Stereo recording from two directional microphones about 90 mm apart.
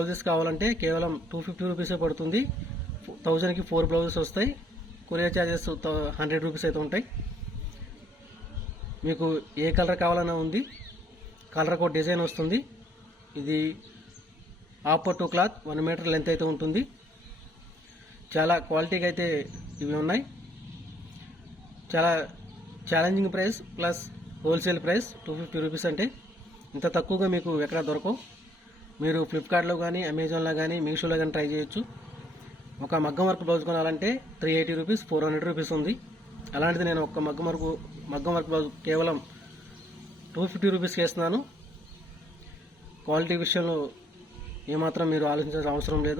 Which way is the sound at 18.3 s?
25° right (ahead or behind).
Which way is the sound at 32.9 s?
25° right (ahead or behind).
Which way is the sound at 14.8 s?
25° right (ahead or behind).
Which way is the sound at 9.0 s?
30° right (ahead or behind).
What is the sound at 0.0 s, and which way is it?
A man's voice, 30° right (ahead or behind).